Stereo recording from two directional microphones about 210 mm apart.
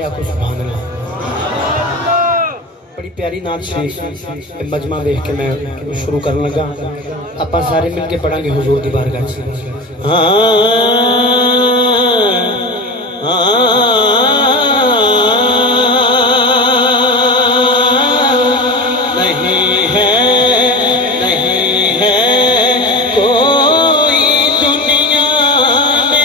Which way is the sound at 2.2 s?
40° right (ahead or behind).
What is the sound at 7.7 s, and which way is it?
Speech, 5° right (ahead or behind).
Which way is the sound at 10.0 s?
20° left (ahead or behind).